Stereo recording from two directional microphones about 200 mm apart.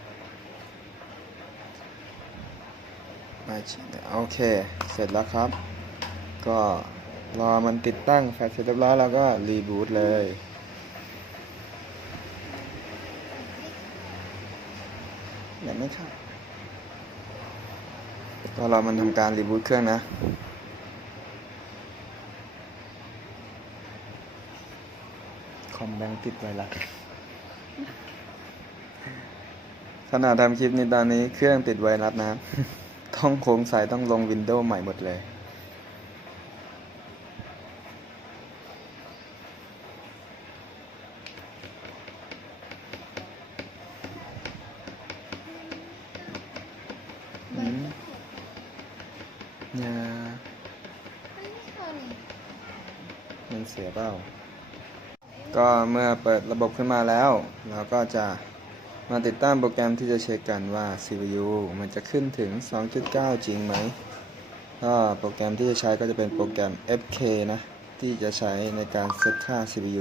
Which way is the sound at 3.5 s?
20° right (ahead or behind).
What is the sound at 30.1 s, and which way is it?
Speech, 15° right (ahead or behind).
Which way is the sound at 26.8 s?
10° right (ahead or behind).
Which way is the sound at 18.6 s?
20° right (ahead or behind).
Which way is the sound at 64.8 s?
25° right (ahead or behind).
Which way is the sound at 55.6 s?
15° right (ahead or behind).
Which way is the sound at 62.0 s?
15° right (ahead or behind).